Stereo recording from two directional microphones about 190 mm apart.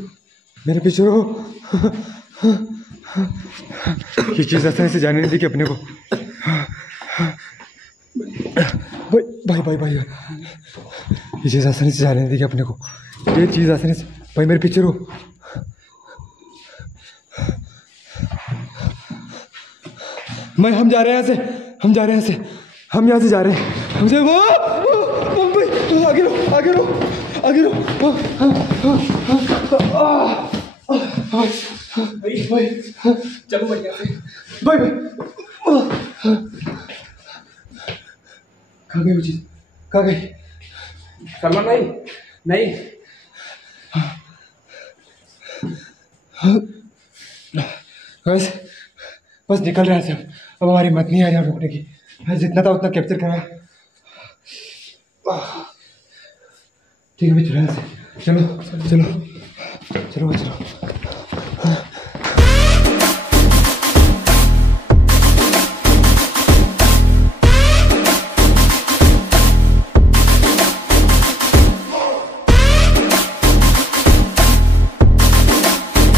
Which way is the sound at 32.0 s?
15° left (ahead or behind).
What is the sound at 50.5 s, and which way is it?
Speech, 15° right (ahead or behind).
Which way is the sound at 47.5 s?
40° left (ahead or behind).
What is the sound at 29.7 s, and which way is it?
Speech, 25° left (ahead or behind).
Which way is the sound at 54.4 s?
5° right (ahead or behind).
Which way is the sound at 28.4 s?
10° left (ahead or behind).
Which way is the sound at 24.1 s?
40° left (ahead or behind).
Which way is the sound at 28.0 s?
30° left (ahead or behind).